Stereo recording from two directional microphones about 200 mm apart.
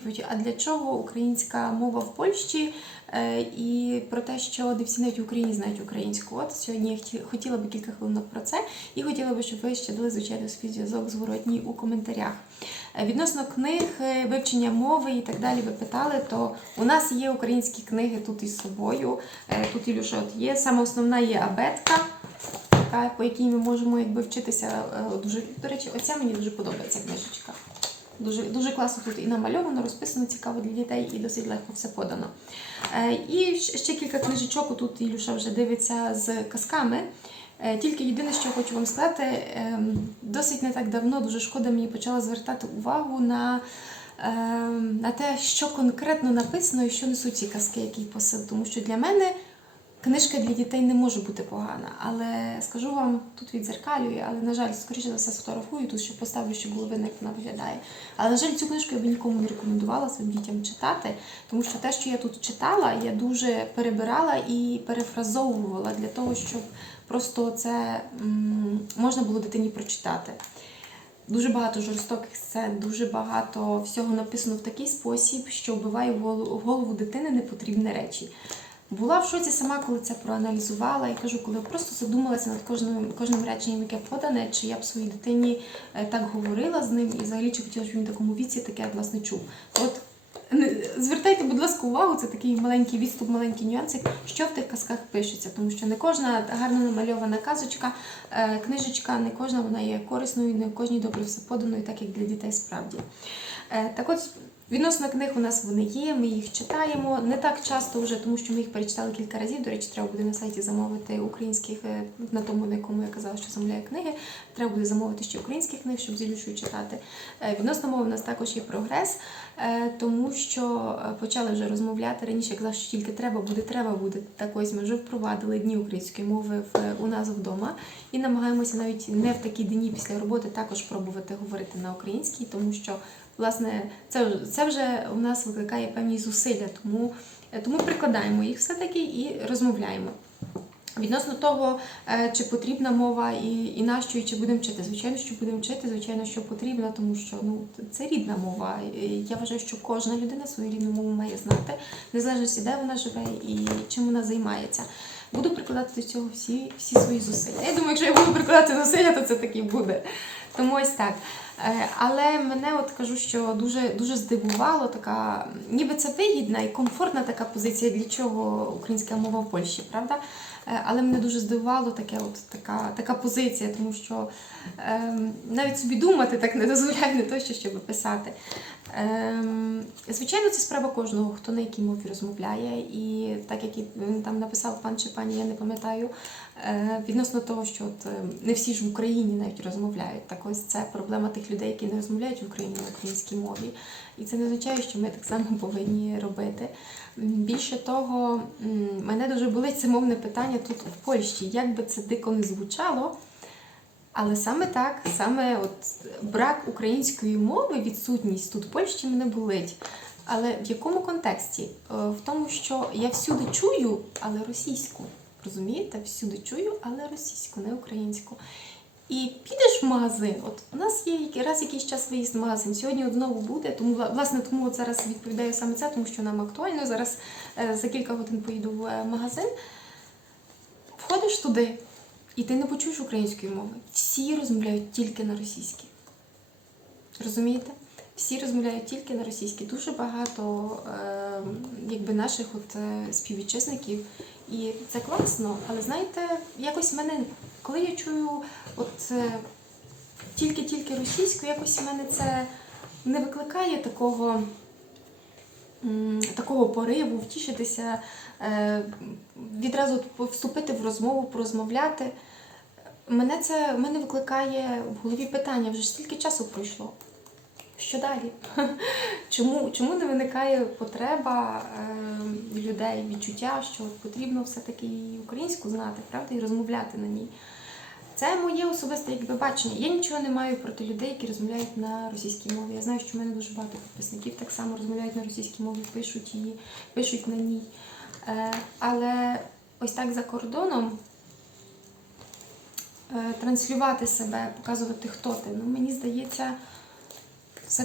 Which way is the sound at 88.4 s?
Centre (ahead or behind).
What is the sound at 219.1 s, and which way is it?
A woman's voice, centre (ahead or behind).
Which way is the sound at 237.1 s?
Centre (ahead or behind).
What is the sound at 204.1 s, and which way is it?
A woman's voice, centre (ahead or behind).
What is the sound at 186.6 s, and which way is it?
A woman's voice, centre (ahead or behind).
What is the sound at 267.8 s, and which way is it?
A woman's voice, 5° left (ahead or behind).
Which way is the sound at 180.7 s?
Centre (ahead or behind).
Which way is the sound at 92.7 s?
Centre (ahead or behind).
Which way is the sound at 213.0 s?
Centre (ahead or behind).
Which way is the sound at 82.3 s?
Centre (ahead or behind).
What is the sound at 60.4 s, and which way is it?
A woman's voice, centre (ahead or behind).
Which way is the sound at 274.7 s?
5° left (ahead or behind).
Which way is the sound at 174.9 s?
Centre (ahead or behind).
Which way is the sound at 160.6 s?
5° left (ahead or behind).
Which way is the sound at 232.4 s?
Centre (ahead or behind).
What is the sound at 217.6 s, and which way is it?
A woman's voice, centre (ahead or behind).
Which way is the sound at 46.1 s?
Centre (ahead or behind).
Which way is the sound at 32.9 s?
Centre (ahead or behind).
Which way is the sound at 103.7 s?
5° left (ahead or behind).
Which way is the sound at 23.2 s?
Centre (ahead or behind).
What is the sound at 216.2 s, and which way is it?
A woman's voice, 5° right (ahead or behind).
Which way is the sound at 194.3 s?
5° left (ahead or behind).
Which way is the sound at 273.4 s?
5° left (ahead or behind).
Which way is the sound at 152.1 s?
5° left (ahead or behind).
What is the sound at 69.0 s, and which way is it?
Speech, centre (ahead or behind).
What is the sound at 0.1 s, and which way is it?
Speech, centre (ahead or behind).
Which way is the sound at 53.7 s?
Centre (ahead or behind).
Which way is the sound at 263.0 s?
Centre (ahead or behind).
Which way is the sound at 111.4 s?
Centre (ahead or behind).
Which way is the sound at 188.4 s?
Centre (ahead or behind).